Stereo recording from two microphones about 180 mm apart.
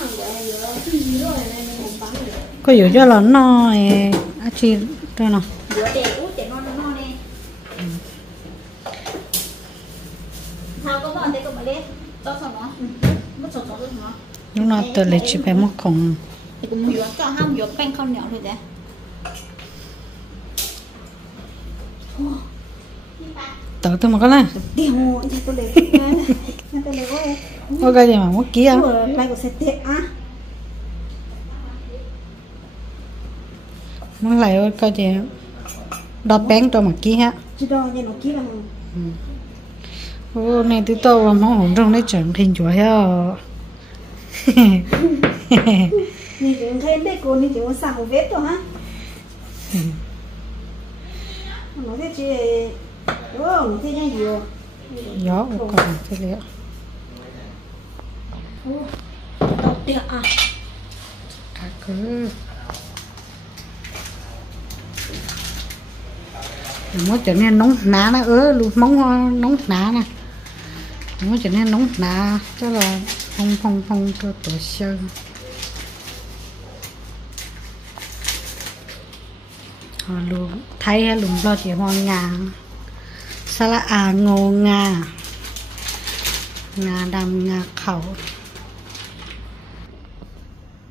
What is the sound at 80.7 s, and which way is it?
Speech, 10° left (ahead or behind).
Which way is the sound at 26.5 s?
5° right (ahead or behind).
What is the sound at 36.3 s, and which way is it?
A woman's voice, 5° right (ahead or behind).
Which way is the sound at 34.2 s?
5° right (ahead or behind).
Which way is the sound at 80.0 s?
5° left (ahead or behind).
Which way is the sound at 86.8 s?
Centre (ahead or behind).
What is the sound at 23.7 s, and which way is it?
A woman's voice, 5° right (ahead or behind).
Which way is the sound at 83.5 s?
Centre (ahead or behind).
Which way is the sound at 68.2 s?
15° left (ahead or behind).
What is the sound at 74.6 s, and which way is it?
Speech, centre (ahead or behind).